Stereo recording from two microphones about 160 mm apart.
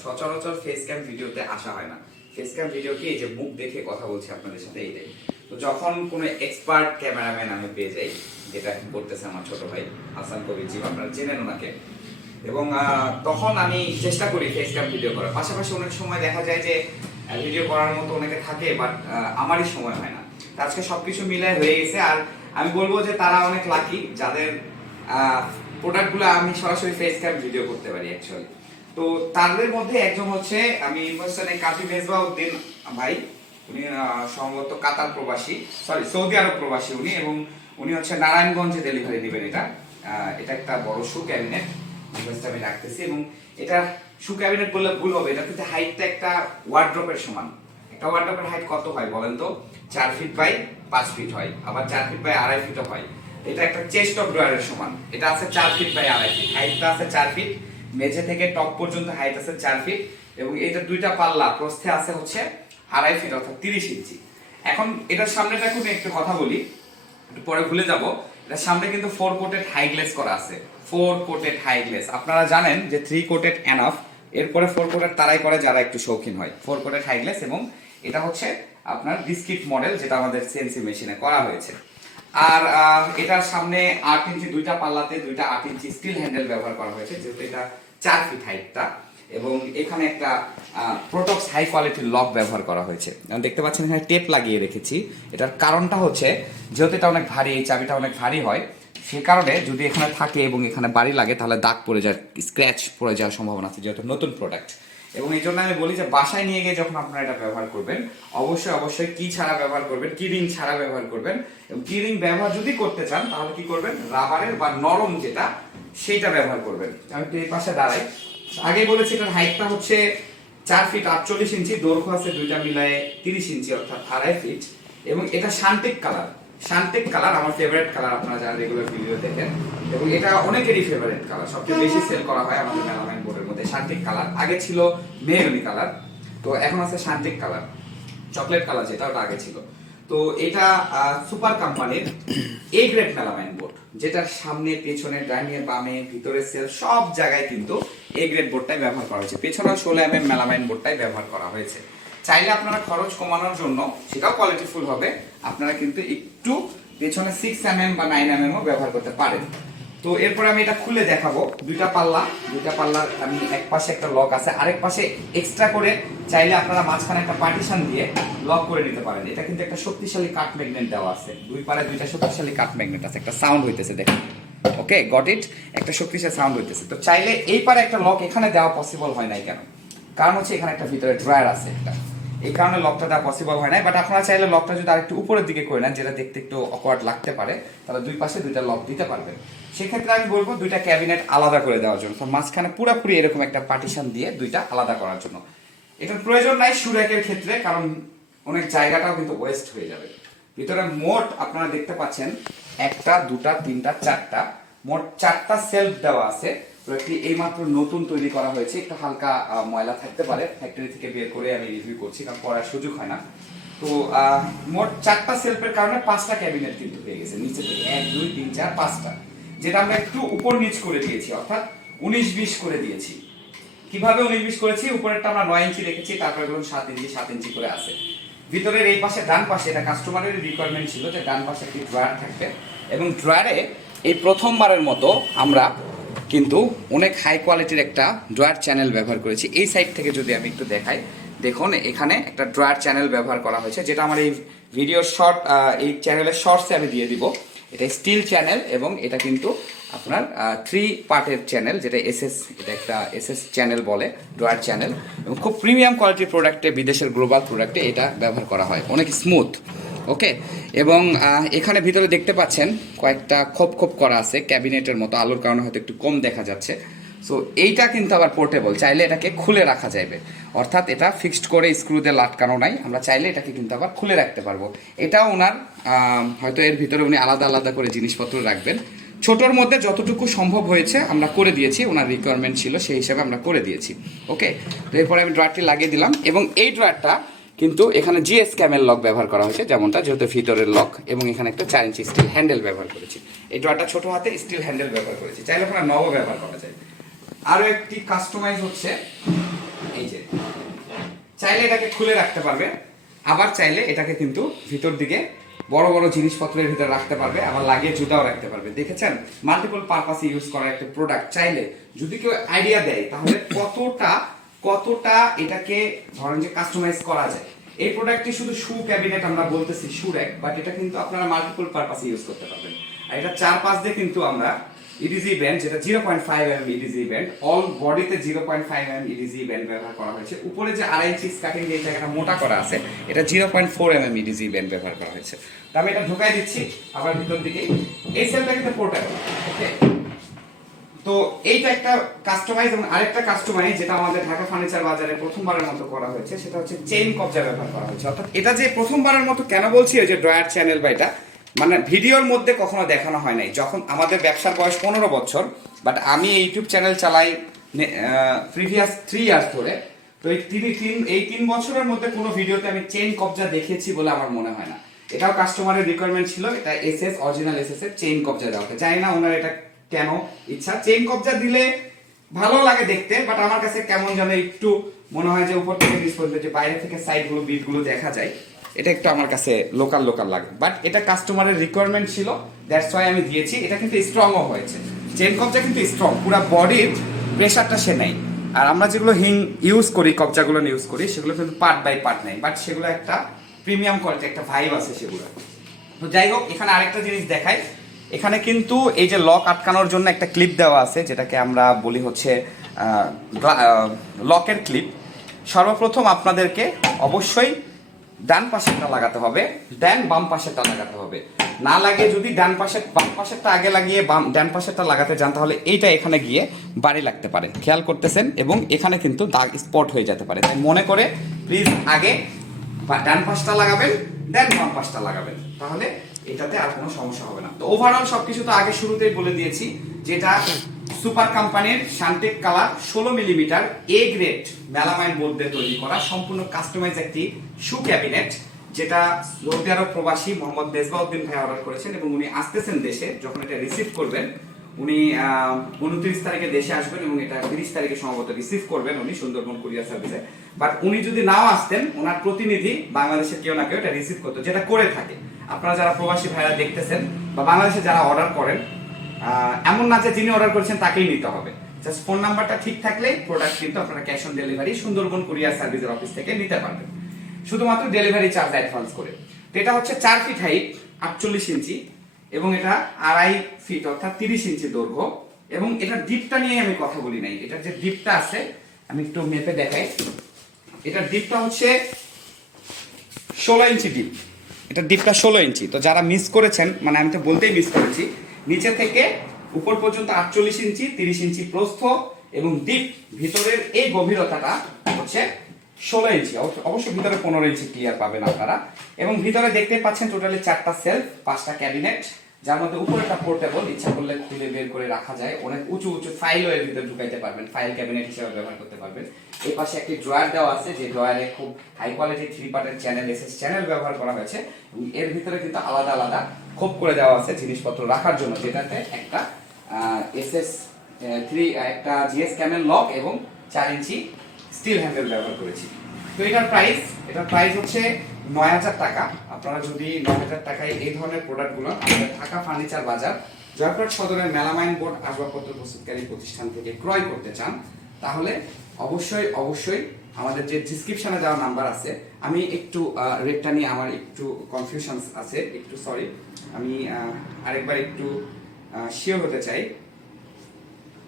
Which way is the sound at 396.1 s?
Centre (ahead or behind).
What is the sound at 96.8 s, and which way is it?
A man's voice, 20° left (ahead or behind).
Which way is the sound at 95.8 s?
35° left (ahead or behind).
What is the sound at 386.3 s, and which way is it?
A man's voice, 20° left (ahead or behind).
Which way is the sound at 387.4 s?
30° left (ahead or behind).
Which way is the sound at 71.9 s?
Centre (ahead or behind).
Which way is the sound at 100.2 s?
20° left (ahead or behind).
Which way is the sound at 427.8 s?
Centre (ahead or behind).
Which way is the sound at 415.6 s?
35° left (ahead or behind).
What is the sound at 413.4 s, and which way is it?
Speech, 20° left (ahead or behind).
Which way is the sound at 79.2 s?
Centre (ahead or behind).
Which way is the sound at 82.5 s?
Centre (ahead or behind).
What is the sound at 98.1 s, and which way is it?
Speech, centre (ahead or behind).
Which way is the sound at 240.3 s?
20° right (ahead or behind).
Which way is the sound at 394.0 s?
20° left (ahead or behind).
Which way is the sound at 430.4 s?
Centre (ahead or behind).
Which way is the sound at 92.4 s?
35° left (ahead or behind).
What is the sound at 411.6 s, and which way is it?
Speech, 15° left (ahead or behind).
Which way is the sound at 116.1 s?
Centre (ahead or behind).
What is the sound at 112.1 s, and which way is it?
Speech, centre (ahead or behind).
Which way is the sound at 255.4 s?
40° right (ahead or behind).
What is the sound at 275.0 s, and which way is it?
Speech, 65° right (ahead or behind).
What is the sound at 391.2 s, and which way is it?
A man's voice, centre (ahead or behind).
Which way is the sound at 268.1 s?
75° right (ahead or behind).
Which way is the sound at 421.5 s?
20° left (ahead or behind).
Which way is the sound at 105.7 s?
Centre (ahead or behind).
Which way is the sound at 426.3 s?
20° left (ahead or behind).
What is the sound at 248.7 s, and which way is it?
Speech, 20° right (ahead or behind).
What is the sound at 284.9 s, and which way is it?
Speech, 60° right (ahead or behind).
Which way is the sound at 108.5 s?
Centre (ahead or behind).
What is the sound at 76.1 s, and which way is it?
Speech, 40° left (ahead or behind).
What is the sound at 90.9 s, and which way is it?
Speech, centre (ahead or behind).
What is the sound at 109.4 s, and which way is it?
A man's voice, 10° left (ahead or behind).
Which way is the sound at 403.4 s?
5° left (ahead or behind).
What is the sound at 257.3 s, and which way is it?
A man's voice, 60° right (ahead or behind).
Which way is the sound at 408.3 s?
15° left (ahead or behind).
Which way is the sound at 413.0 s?
Centre (ahead or behind).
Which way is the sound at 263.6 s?
65° right (ahead or behind).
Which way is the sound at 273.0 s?
60° right (ahead or behind).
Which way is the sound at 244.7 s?
35° right (ahead or behind).